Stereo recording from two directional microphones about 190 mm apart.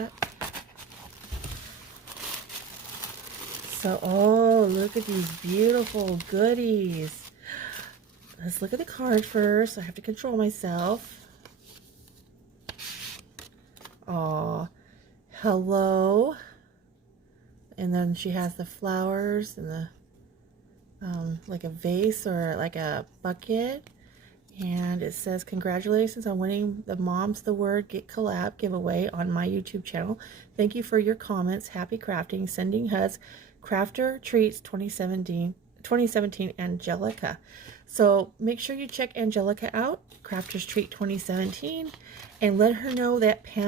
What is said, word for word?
So, oh, look at these beautiful goodies. Let's look at the card first. I have to control myself. Oh, hello. And then she has the flowers and the, um, like a vase or like a bucket. And it says, congratulations on winning the Mom's the Word Get Collab giveaway on my YouTube channel. Thank you for your comments. Happy crafting. Sending hugs. Crafter Treats twenty seventeen, twenty seventeen Angelica. So make sure you check Angelica out, Crafter's Treat twenty seventeen, and let her know that Pam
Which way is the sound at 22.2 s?
45° right (ahead or behind).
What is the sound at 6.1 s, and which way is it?
Speech, 45° right (ahead or behind).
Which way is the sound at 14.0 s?
45° right (ahead or behind).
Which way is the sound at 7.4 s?
45° right (ahead or behind).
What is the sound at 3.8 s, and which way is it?
Speech, 45° right (ahead or behind).